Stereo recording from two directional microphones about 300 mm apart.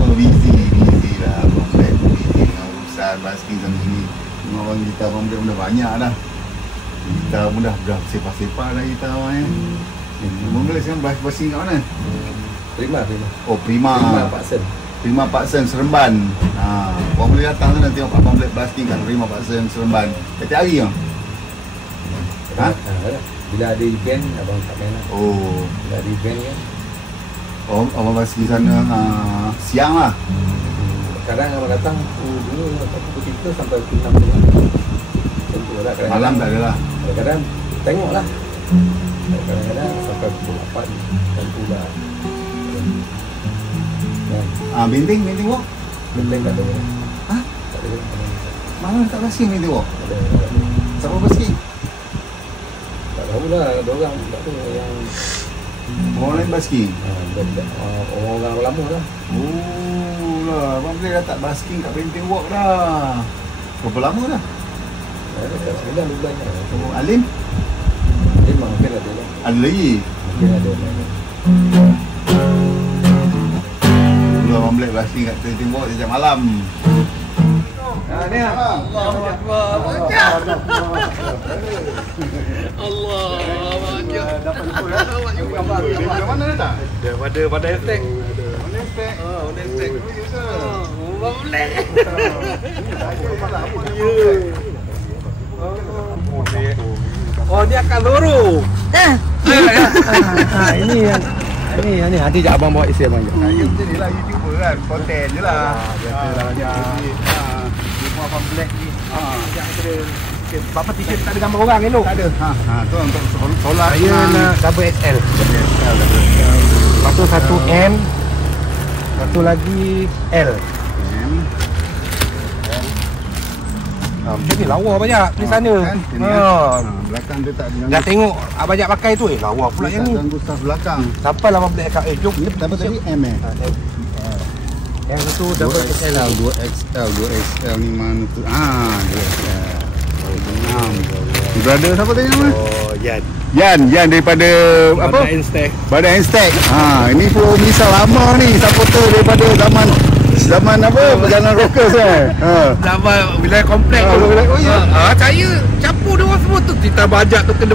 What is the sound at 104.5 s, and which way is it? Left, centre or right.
Speech, centre.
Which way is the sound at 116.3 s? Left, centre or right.
Centre.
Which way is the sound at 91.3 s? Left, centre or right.
Centre.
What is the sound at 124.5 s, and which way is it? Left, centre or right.
Speech, centre.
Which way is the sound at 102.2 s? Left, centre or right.
Centre.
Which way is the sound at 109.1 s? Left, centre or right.
Centre.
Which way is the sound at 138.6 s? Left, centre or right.
Centre.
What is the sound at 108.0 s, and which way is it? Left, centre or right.
Vehicle, centre.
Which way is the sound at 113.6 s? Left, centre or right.
Centre.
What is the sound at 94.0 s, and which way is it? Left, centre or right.
Speech, centre.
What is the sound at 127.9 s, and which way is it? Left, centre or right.
Speech, centre.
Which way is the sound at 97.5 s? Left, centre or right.
Centre.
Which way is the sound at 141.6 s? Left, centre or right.
Centre.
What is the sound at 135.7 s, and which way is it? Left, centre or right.
Speech, centre.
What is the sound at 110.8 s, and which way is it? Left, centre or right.
Speech, centre.